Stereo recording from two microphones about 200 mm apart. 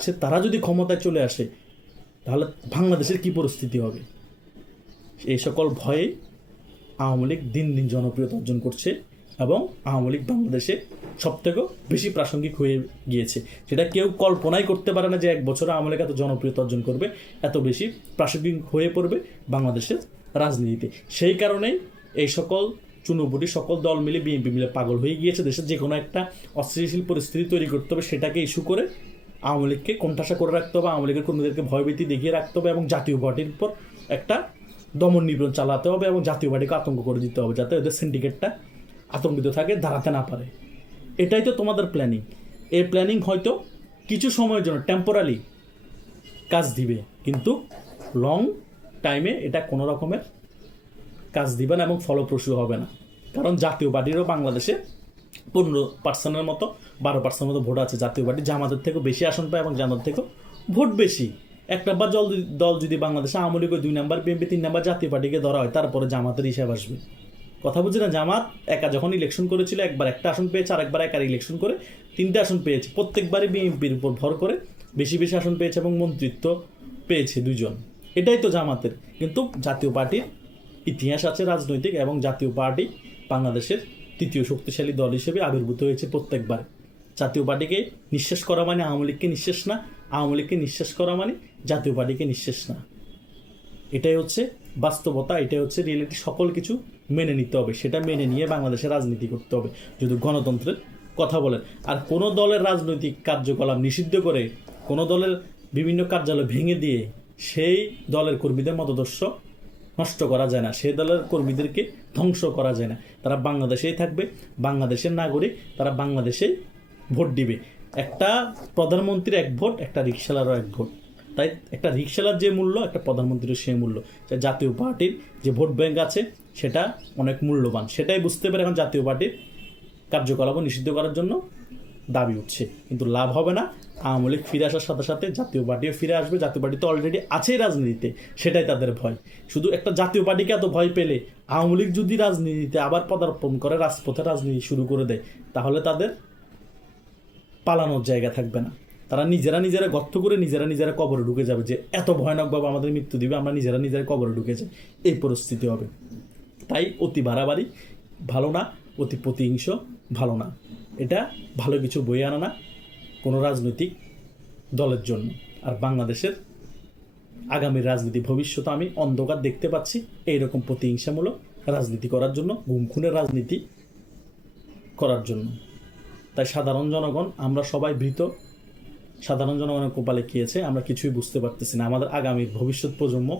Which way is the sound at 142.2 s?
5° left (ahead or behind).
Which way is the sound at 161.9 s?
5° left (ahead or behind).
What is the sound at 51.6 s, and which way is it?
A man's voice, 10° left (ahead or behind).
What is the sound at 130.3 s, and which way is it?
Speech, 5° left (ahead or behind).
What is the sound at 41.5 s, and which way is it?
Speech, 5° left (ahead or behind).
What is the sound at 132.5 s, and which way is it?
Speech, 5° left (ahead or behind).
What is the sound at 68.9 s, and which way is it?
Speech, 10° left (ahead or behind).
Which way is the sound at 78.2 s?
5° left (ahead or behind).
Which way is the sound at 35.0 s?
5° left (ahead or behind).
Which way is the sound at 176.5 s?
5° left (ahead or behind).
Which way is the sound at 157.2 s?
10° left (ahead or behind).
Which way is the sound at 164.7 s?
5° left (ahead or behind).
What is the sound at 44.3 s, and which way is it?
Speech, 5° left (ahead or behind).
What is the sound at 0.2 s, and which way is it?
Speech, 5° left (ahead or behind).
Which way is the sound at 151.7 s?
5° left (ahead or behind).